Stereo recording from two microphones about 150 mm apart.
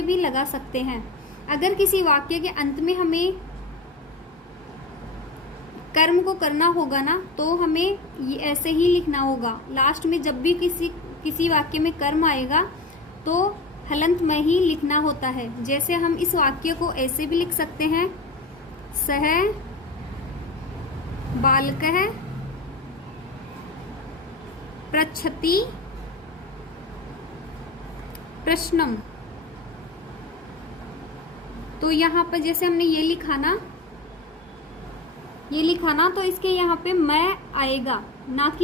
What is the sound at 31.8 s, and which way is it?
A woman's voice, 85° left.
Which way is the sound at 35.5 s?
30° left (ahead or behind).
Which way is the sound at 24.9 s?
80° left.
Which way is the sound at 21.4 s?
70° left (ahead or behind).